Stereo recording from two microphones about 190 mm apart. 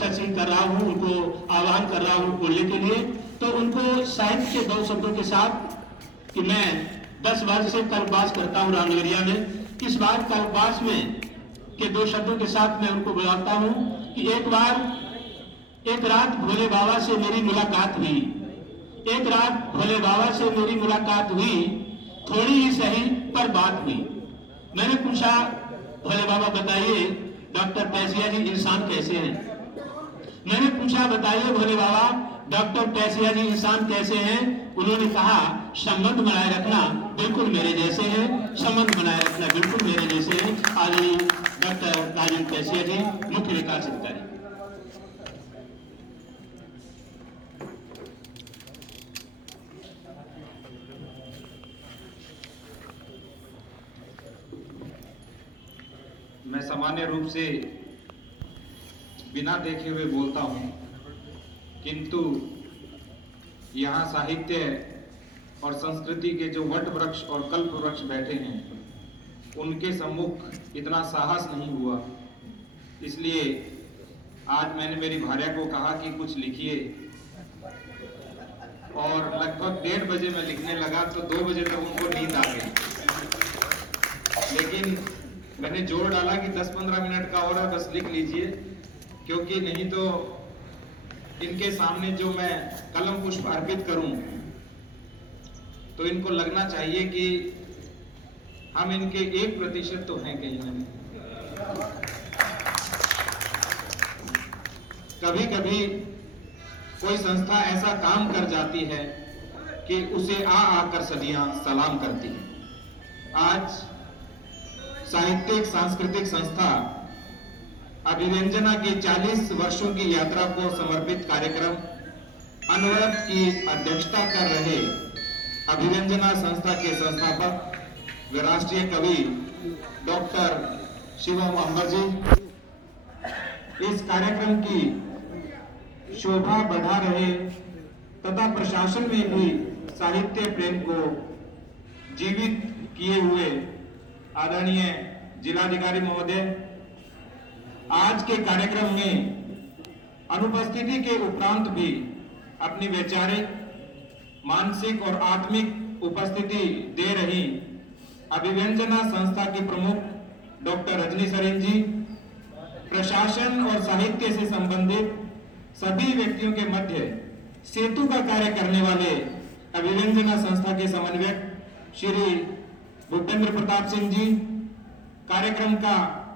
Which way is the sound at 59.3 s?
35° left (ahead or behind).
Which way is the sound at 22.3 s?
35° left (ahead or behind).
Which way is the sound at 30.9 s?
40° left (ahead or behind).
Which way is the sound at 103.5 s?
50° left (ahead or behind).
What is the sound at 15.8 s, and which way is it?
A man's voice, 35° left (ahead or behind).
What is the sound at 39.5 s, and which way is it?
Speech, 55° left (ahead or behind).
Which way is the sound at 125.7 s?
40° left (ahead or behind).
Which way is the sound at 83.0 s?
45° left (ahead or behind).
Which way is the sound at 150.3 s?
35° left (ahead or behind).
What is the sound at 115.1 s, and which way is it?
A man's voice, 40° left (ahead or behind).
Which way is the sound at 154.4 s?
35° left (ahead or behind).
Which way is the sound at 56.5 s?
40° left (ahead or behind).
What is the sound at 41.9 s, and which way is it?
A man's voice, 40° left (ahead or behind).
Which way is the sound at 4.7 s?
35° left (ahead or behind).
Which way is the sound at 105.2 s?
40° left (ahead or behind).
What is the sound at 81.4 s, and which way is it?
Speech, 55° left (ahead or behind).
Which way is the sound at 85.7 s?
40° left (ahead or behind).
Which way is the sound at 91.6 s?
40° left (ahead or behind).